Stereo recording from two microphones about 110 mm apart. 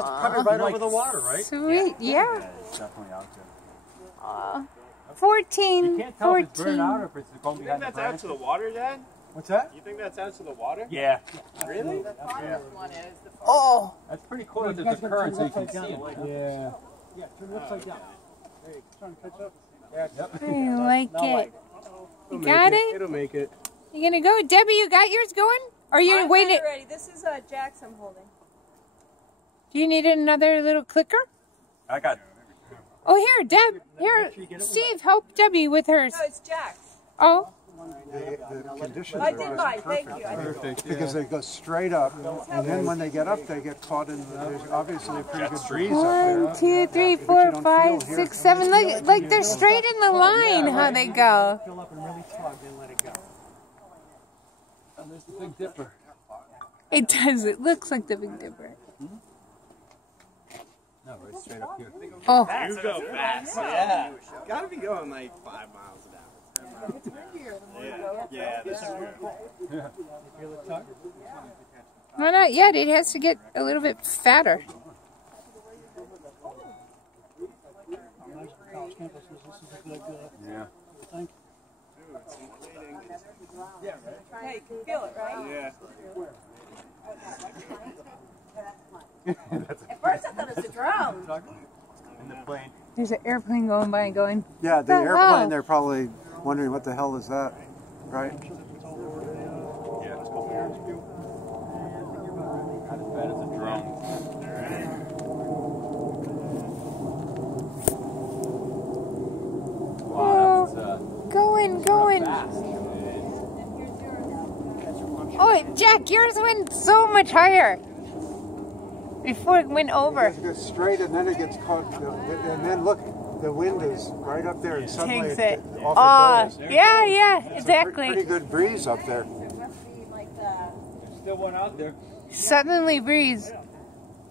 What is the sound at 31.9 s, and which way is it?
Speech, 5° right (ahead or behind).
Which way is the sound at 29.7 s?
55° left (ahead or behind).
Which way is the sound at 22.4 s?
60° left (ahead or behind).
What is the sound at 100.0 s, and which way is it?
Vehicle, 15° right (ahead or behind).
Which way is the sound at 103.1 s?
20° right (ahead or behind).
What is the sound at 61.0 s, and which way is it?
Speech, 20° left (ahead or behind).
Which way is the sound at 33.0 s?
60° left (ahead or behind).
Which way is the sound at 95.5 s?
20° left (ahead or behind).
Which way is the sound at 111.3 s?
40° left (ahead or behind).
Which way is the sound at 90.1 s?
15° right (ahead or behind).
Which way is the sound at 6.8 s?
5° right (ahead or behind).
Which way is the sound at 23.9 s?
55° left (ahead or behind).